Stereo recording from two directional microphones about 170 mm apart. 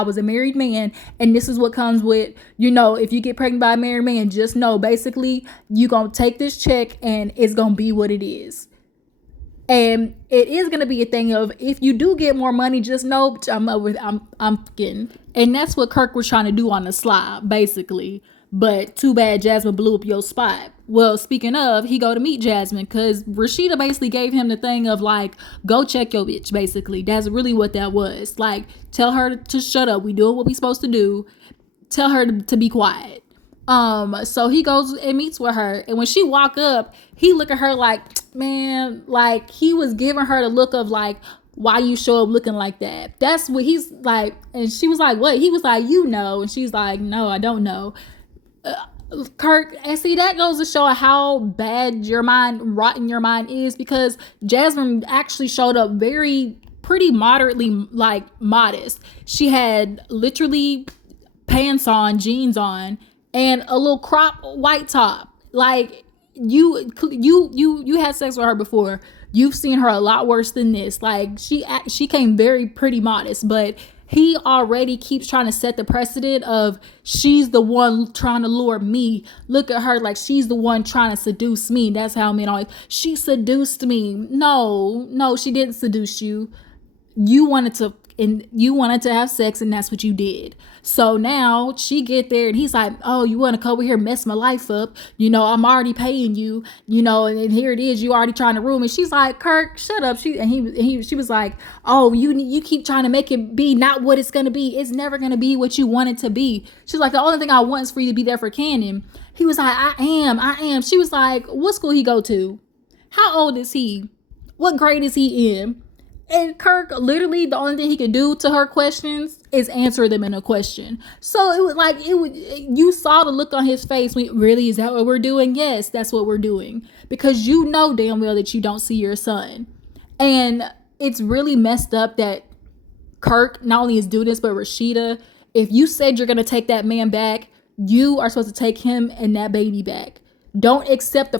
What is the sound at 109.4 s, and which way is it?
Speech, 20° left (ahead or behind).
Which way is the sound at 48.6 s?
30° left (ahead or behind).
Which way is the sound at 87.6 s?
35° left (ahead or behind).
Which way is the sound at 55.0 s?
25° left (ahead or behind).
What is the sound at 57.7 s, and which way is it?
A woman's voice, 30° left (ahead or behind).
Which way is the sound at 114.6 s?
30° left (ahead or behind).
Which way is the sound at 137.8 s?
20° left (ahead or behind).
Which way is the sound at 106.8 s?
20° left (ahead or behind).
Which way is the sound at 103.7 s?
50° left (ahead or behind).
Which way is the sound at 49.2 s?
20° left (ahead or behind).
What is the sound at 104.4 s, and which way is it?
Speech, 30° left (ahead or behind).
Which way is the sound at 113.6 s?
40° left (ahead or behind).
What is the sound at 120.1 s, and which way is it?
A woman's voice, 25° left (ahead or behind).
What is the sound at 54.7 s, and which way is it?
A woman's voice, 15° left (ahead or behind).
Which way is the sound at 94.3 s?
20° left (ahead or behind).